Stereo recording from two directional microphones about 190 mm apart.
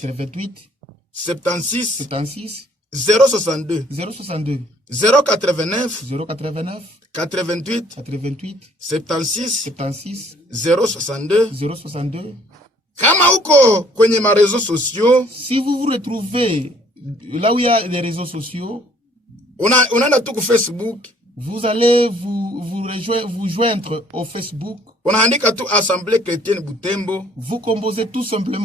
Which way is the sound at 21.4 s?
30° right (ahead or behind).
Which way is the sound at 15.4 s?
25° right (ahead or behind).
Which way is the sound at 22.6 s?
30° right (ahead or behind).